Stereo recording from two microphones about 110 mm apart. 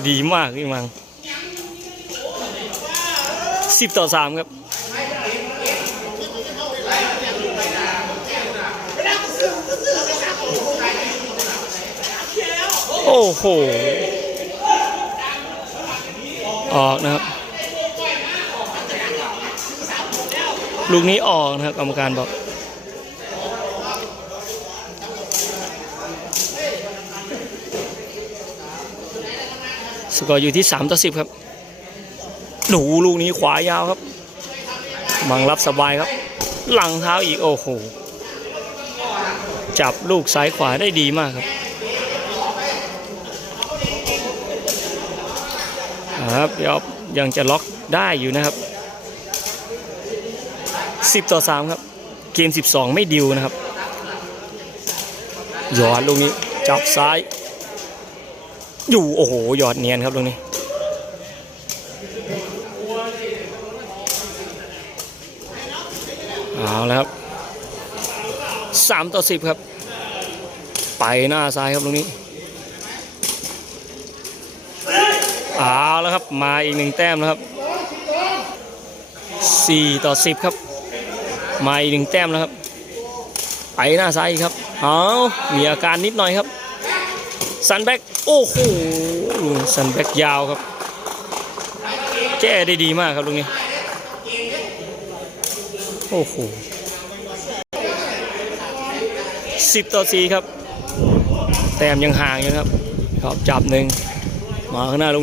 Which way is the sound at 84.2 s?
20° right (ahead or behind).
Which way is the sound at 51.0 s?
25° right (ahead or behind).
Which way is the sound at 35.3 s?
20° right (ahead or behind).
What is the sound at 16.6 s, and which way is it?
Speech, centre (ahead or behind).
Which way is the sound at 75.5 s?
20° right (ahead or behind).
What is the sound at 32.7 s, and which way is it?
Speech, 5° right (ahead or behind).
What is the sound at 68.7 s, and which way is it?
Speech, 20° right (ahead or behind).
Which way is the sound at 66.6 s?
20° right (ahead or behind).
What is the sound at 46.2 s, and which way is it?
Speech, 15° right (ahead or behind).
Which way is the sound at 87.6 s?
10° right (ahead or behind).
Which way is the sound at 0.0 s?
15° right (ahead or behind).